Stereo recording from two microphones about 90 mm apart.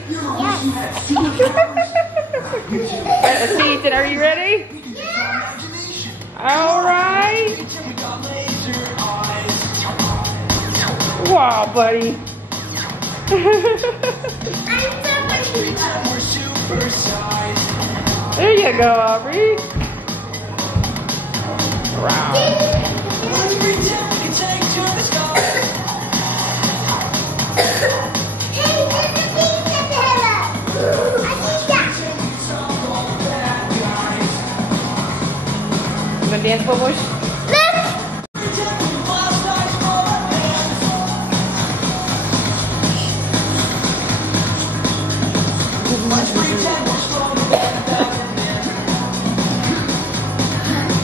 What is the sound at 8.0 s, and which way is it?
Music, 15° right (ahead or behind).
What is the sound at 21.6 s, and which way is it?
Music, 15° right (ahead or behind).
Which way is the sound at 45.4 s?
20° right (ahead or behind).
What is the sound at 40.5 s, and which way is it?
Music, 20° right (ahead or behind).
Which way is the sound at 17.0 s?
15° right (ahead or behind).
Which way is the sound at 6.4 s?
15° right (ahead or behind).